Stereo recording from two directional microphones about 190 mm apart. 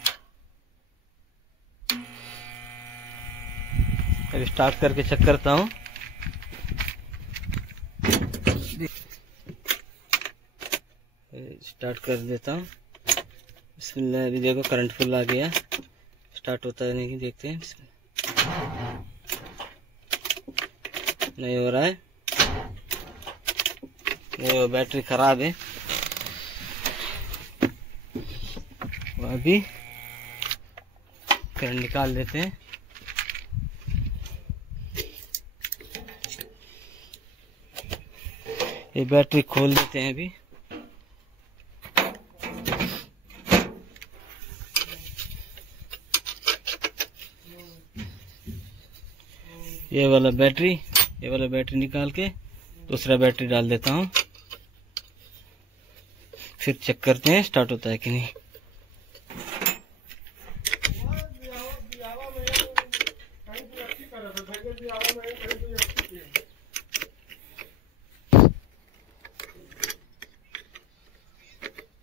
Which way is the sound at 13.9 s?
15° right (ahead or behind).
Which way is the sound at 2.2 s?
5° left (ahead or behind).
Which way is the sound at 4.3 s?
5° right (ahead or behind).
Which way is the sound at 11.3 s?
20° right (ahead or behind).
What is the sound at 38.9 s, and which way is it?
Speech, 10° left (ahead or behind).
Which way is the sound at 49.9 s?
5° right (ahead or behind).